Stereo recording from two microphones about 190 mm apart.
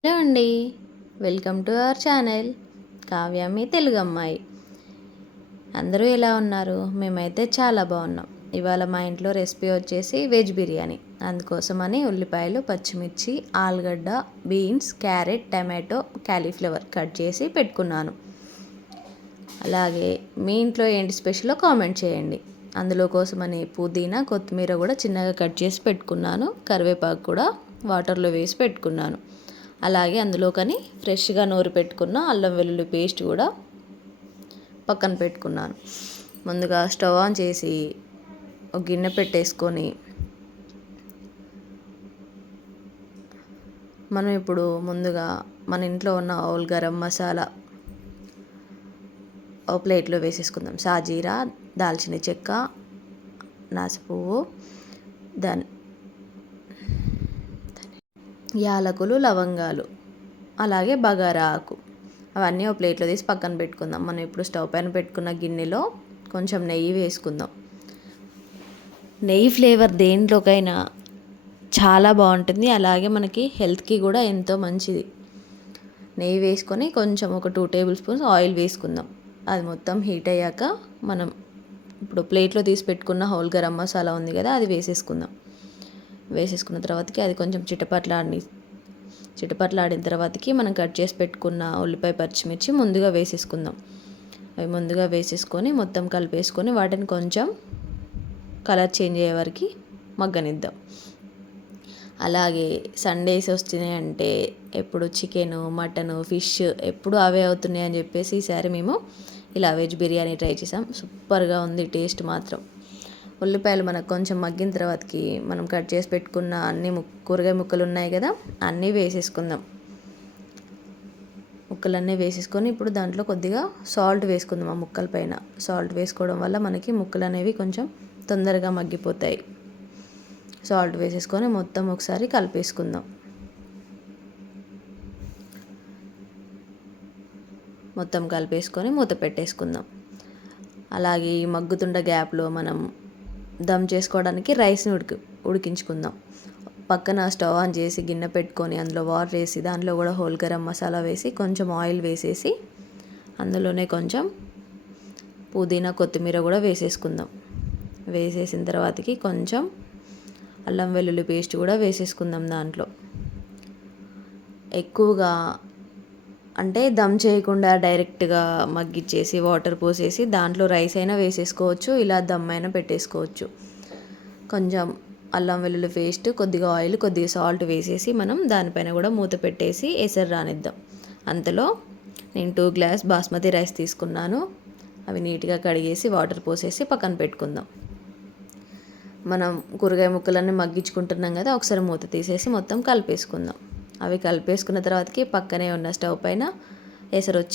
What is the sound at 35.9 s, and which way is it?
Speech, centre (ahead or behind).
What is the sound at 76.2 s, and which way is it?
Speech, 15° left (ahead or behind).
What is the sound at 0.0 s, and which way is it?
A woman's voice, 30° left (ahead or behind).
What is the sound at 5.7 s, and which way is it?
A woman's voice, 25° left (ahead or behind).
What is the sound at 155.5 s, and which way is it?
A woman's voice, 25° left (ahead or behind).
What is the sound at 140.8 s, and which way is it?
A woman's voice, 20° left (ahead or behind).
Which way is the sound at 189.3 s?
15° left (ahead or behind).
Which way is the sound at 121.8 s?
25° left (ahead or behind).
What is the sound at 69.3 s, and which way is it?
A woman's voice, 55° left (ahead or behind).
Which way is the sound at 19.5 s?
25° left (ahead or behind).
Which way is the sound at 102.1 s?
25° left (ahead or behind).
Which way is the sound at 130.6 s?
20° left (ahead or behind).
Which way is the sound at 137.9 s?
25° left (ahead or behind).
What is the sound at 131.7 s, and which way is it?
A woman's voice, 20° left (ahead or behind).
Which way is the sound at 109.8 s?
25° left (ahead or behind).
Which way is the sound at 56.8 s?
15° left (ahead or behind).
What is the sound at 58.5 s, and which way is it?
A woman's voice, 20° left (ahead or behind).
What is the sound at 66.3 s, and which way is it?
Speech, 15° left (ahead or behind).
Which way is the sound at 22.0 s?
25° left (ahead or behind).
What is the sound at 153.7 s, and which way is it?
A woman's voice, 25° left (ahead or behind).